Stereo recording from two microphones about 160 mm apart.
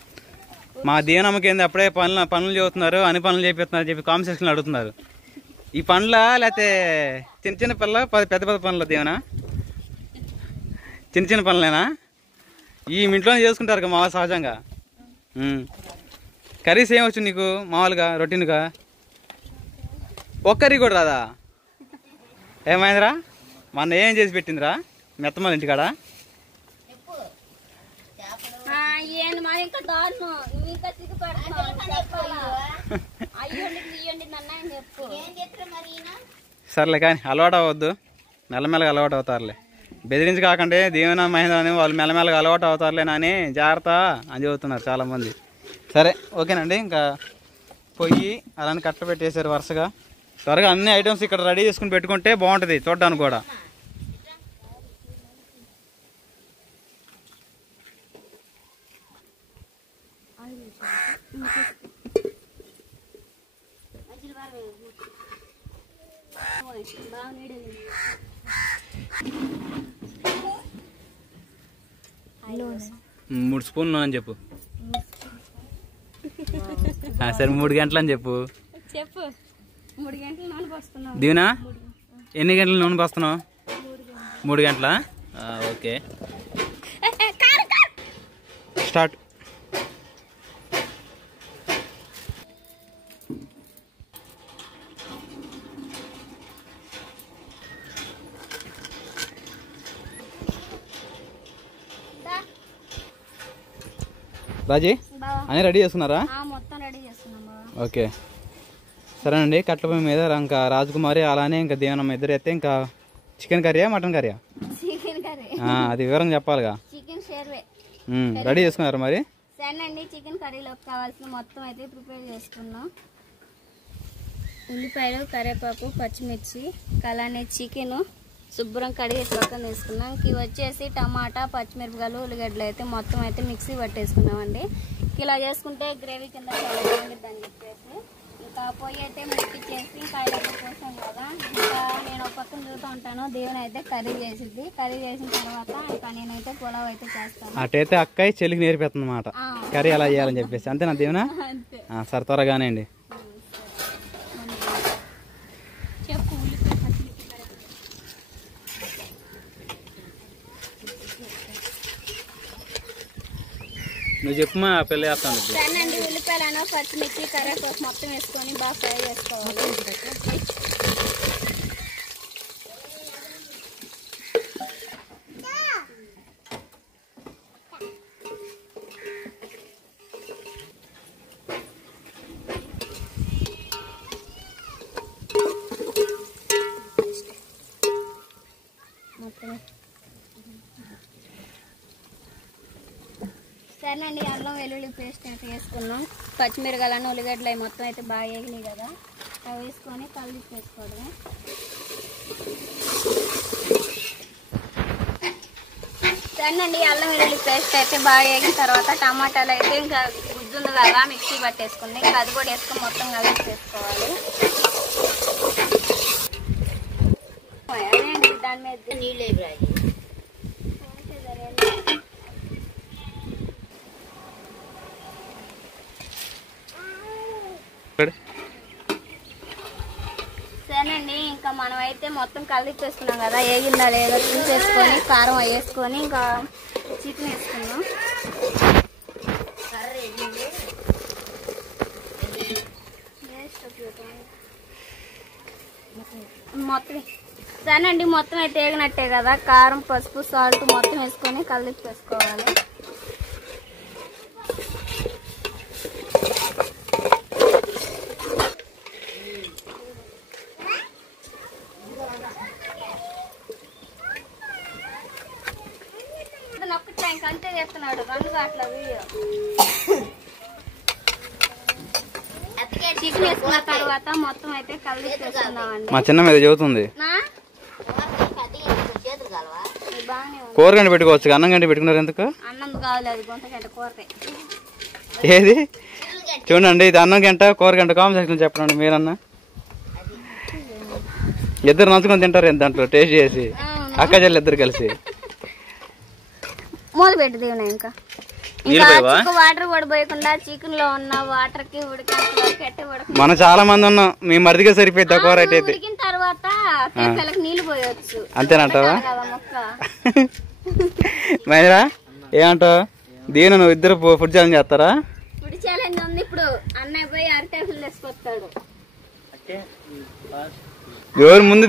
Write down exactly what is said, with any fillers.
మా దీవెనమ్మకి ఏంది అప్పుడే పనులు పనులు చెబుతున్నారు అని పనులు చేపిస్తున్నారు చెప్పి కామెంట్ సెక్షన్లో అడుగుతున్నారు. ఈ పనుల లేకపోతే చిన్న చిన్న పనుల పెద్ద పెద్ద పనుల దీవెన? చిన్న చిన్న పనులేనా? ఈ ఇంట్లోనే చేసుకుంటారు కదా మామూలు సహజంగా. కర్రీస్ ఏమొచ్చు నీకు మామూలుగా రొటీన్గా? ఒక్క కర్రీ కూడా రాదా? ఏమైందిరా మొన్న ఏం చేసి పెట్టిందిరా మెత్తమల ఇంటికాడ? సర్లే కానీ అలవాటు అవ్వద్దు, మెల్లమెల్లగా అలవాటు అవుతారులే. బెదిరించి కాకండి దీవెన మహేంద్ర అని వాళ్ళు మెల్లమెల్లగా అలవాటు అవుతారులే నాని జాగ్రత్త అని చెబుతున్నారు చాలామంది. సరే ఓకేనండి, ఇంకా పొయ్యి అలానే కట్ట పెట్టేశారు వరుసగా. త్వరగా అన్ని ఐటమ్స్ ఇక్కడ రెడీ చేసుకుని పెట్టుకుంటే బాగుంటుంది చూడడానికి కూడా. మూడు స్పూన్లు అని చెప్పు. సరే మూడు గంటలు అని చెప్పు. చెప్పు దీవెనా ఎన్ని గంటలు నూనె పోస్తున్నావు? మూడు గంటల ఓకే స్టార్ట్. రాజీ అన్నీ రెడీ చేస్తున్నారా? ఓకే సరేనండి. కట్ల పొయ్యి మీద ఇంకా రాజకుమారి అలానే ఇంకా దీవెనమ్మ ఇద్దరు అయితే ఇంకా చికెన్ కర్రీయా మటన్ కర్రీయా? అది వివరంగా చెప్పాలిగా. రెడీ చేసుకున్నారు మరి? సరేనండి, చికెన్ కర్రీలోకి కావాల్సిన మొత్తం అయితే ప్రిపేర్ చేసుకున్నాం. ఉల్లిపాయలు, కరివేపాకు, పచ్చిమిర్చి, అలానే చికెన్ శుభ్రం కడిగి పక్కన తీసుకున్నాం. ఇవి వచ్చేసి టమాటా, పచ్చిమిరపకాయలు, ఉల్లిగడ్డలు అయితే మొత్తం అయితే మిక్సీ పట్టేసుకున్నామండి. ఇలా చేసుకుంటే గ్రేవీ కింద చాలా బాగుంటుంది అని చెప్పేసి ఇంకా పొయ్యి అయితే ముట్టించేసి కాయలు అయితే పోసాం కదా. ఇంకా నేను ఒక పక్కన చూస్తూ ఉంటాను, దేవుని అయితే కర్రీ చేసింది. కర్రీ చేసిన తర్వాత ఇంకా నేనైతే పులావ్ అయితే చేస్తాను. అటైతే అక్కయ్య చెల్లికి నేర్పిస్తుంది అన్నమాట కర్రీ ఎలా చేయాలని చెప్పేసి. అంతేనా దేవునా? సరే త్వరగానే అండి. నువ్వు చెప్పమా పెళ్ళి చేస్తాను. సరేనండి, ఉల్లిపాయలను పచ్చిమిర్చి కరివేపాకు మొత్తం వేసుకొని బాగా ఫ్రై చేసుకోవాలి. సరేనండి, అల్లం వెల్లుల్లి పేస్ట్ అయితే వేసుకున్నాం. పచ్చిమిరకాయలు ఉల్లిగడ్డలు అవి మొత్తం అయితే బాగా వేగినాయి కదా, అవి వేసుకొని కలిపి వేసుకోవడమే. సరేనండి, అల్లం వెల్లుల్లి పేస్ట్ అయితే బాగా వేగిన తర్వాత టమాటాలు అయితే ఇంకా గుజ్జుంది కదా మిక్సీ పట్టేసుకుంది, ఇంకా అది కూడా వేసుకొని మొత్తం కలిపి వేసుకోవాలి. అదేండి దాని మీద నీళ్ళు వేయాలి. సరేనండి, ఇంకా మనం అయితే మొత్తం కలిపి వేసుకున్నాం కదా, వేగిందా లేదా చూసేసుకొని కారం వేసుకొని ఇంకా చికెన్ వేసుకున్నాం. మొత్తం సరేనండి, మొత్తం అయితే వేగినట్టే కదా, కారం పసుపు సాల్ట్ మొత్తం వేసుకొని కలిపి వేసుకోవాలి. అంతే చేస్తున్నాడు రెండు అట్లా వీడియో. చికెన్ వేసుకున్న తర్వాత మొత్తం అయితే కలిపి వేసుకుందామండి. మా చిన్న మీద చెబుతుంది కూర గంట పెట్టుకోవచ్చు, అన్నం గంట పెట్టుకున్నారు ఎందుకు? అన్నం కావాలి, గొంత గంట కూరకాయ ఏది చూడండి. ఇది అన్నం గంట కూర గంట కాంబినేషన్ చెప్పండి మీరన్నా. ఇద్దరు నంచుకొని తింటారు దాంట్లో టేస్ట్ చేసి, అక్క చెల్లి ఇద్దరు కలిసి. మూత పెట్టి దేవునా ఇంకా ఇంకా వాటర్ కూడా పోయకుండా చికెన్ లో ఉన్న వాటర్ కి ఉడికి మనం చాలా మంది ఉన్నాం, మీ మరిదిగా సరిపోయింది కూర అయితే. ఉడికిన తర్వాత నీళ్లు పోయొచ్చు అంతేనంటావా? మహిళా ఏమంటావు? దీని నువ్వు ఇద్దరు ఫుడ్ ఛాలెంజ్ చేస్తారా? ఫుడ్ ఛాలెంజ్ ఉంది ఇప్పుడు. అన్నయ్య పోయి అరటాకులు వేసుకొస్తాడు. ఎవరు ముందు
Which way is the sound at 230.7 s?
Centre (ahead or behind).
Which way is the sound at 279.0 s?
15° left (ahead or behind).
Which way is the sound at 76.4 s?
45° right (ahead or behind).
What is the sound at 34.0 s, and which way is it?
Speech, 20° right (ahead or behind).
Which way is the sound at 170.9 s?
25° left (ahead or behind).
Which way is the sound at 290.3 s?
5° left (ahead or behind).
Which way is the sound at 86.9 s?
55° left (ahead or behind).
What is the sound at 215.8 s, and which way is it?
Stir, 20° left (ahead or behind).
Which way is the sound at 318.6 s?
25° left (ahead or behind).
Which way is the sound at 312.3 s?
30° left (ahead or behind).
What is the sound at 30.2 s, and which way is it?
Speech, 70° right (ahead or behind).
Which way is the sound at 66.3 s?
45° left (ahead or behind).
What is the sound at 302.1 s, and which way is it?
A man's voice, 15° left (ahead or behind).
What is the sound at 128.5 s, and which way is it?
A woman's voice, 30° left (ahead or behind).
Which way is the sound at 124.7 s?
90° left.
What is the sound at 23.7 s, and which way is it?
A man's voice, centre (ahead or behind).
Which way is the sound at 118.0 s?
5° left (ahead or behind).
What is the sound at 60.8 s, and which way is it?
Crow, 50° left (ahead or behind).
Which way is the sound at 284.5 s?
65° left (ahead or behind).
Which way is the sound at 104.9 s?
10° left (ahead or behind).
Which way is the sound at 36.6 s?
5° right (ahead or behind).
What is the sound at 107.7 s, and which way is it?
Speech, centre (ahead or behind).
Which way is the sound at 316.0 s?
90° right.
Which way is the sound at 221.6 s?
10° left (ahead or behind).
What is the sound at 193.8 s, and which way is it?
A woman's voice, 50° left (ahead or behind).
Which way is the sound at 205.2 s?
55° left (ahead or behind).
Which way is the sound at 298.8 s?
Centre (ahead or behind).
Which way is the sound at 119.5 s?
15° left (ahead or behind).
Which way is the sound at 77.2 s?
10° left (ahead or behind).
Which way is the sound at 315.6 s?
90° right.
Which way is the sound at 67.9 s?
60° left (ahead or behind).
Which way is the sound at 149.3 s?
20° left (ahead or behind).